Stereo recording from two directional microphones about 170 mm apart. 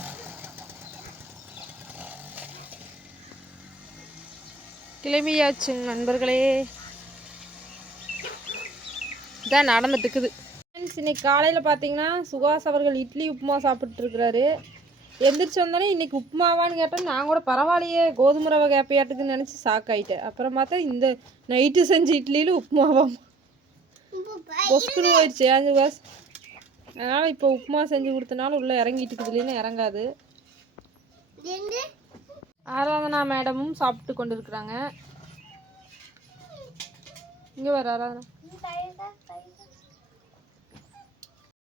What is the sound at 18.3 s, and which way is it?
A woman's voice, 30° right (ahead or behind).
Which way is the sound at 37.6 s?
15° right (ahead or behind).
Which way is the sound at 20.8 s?
25° right (ahead or behind).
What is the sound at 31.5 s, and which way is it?
A child's voice, 60° right (ahead or behind).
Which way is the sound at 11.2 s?
20° right (ahead or behind).